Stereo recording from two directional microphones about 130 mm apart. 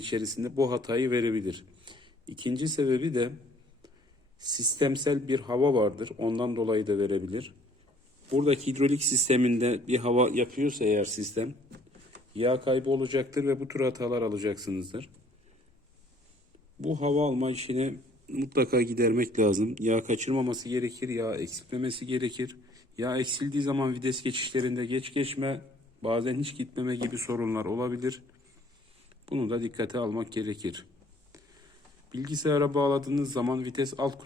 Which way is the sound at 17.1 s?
60° right (ahead or behind).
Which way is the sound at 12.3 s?
45° right (ahead or behind).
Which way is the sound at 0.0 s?
35° right (ahead or behind).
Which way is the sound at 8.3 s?
55° right (ahead or behind).